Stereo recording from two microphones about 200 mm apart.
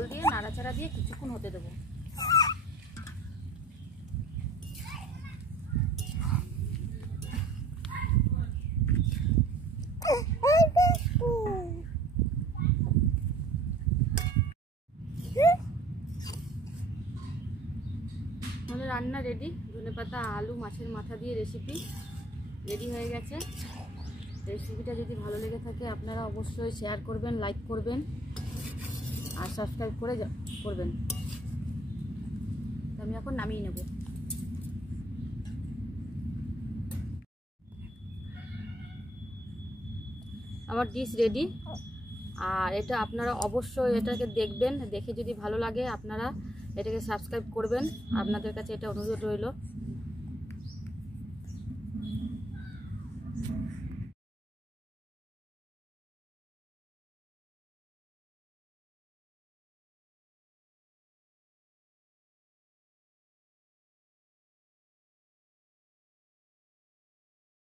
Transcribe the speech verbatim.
দিয়ে নাড়াচাড়া দিয়ে কিছুক্ষণ হতে দেবো। আমাদের রান্না রেডি। ধনেপাতা আলু মাছের মাথা দিয়ে রেসিপি রেডি হয়ে গেছে। রেসিপিটা যদি ভালো লেগে থাকে আপনারা অবশ্যই শেয়ার করবেন, লাইক করবেন আর সাবস্ক্রাইব করে করবেন। আমি এখন নামিয়ে নেব। আমার ডিশ রেডি। আর এটা আপনারা অবশ্যই এটাকে দেখবেন, দেখে যদি ভালো লাগে আপনারা এটাকে সাবস্ক্রাইব করবেন। আপনাদের কাছে এটা অনুরোধ রইল।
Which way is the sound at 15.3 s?
15° left (ahead or behind).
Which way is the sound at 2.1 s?
20° left (ahead or behind).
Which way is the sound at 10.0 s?
15° left (ahead or behind).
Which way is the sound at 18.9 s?
5° left (ahead or behind).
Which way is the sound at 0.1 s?
15° left (ahead or behind).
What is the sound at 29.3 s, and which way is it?
Speech, 20° left (ahead or behind).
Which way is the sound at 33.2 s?
10° left (ahead or behind).